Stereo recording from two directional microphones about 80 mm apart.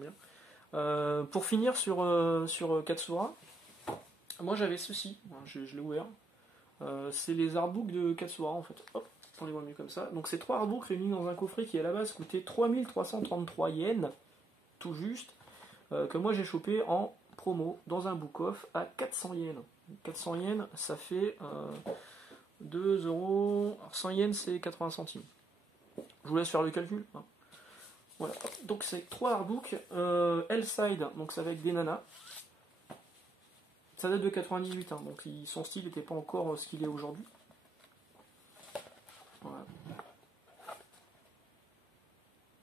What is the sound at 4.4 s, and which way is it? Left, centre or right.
Speech, centre.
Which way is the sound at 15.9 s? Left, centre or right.
Left.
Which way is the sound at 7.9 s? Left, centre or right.
Centre.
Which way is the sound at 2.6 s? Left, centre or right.
Centre.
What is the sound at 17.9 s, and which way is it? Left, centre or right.
Speech, centre.